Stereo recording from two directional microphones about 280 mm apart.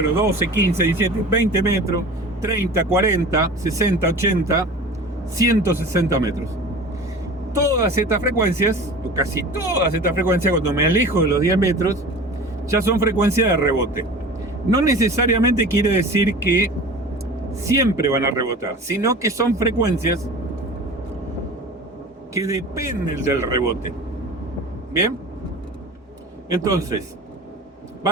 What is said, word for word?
doce, quince, diecisiete, veinte metros, treinta, cuarenta, sesenta, ochenta, ciento sesenta metros. Todas estas frecuencias, o casi todas estas frecuencias, cuando me alejo de los diez metros, ya son frecuencias de rebote. No necesariamente quiere decir que siempre van a rebotar, sino que son frecuencias que dependen del rebote. Bien, entonces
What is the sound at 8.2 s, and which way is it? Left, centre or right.
Speech, centre.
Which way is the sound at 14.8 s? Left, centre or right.
Centre.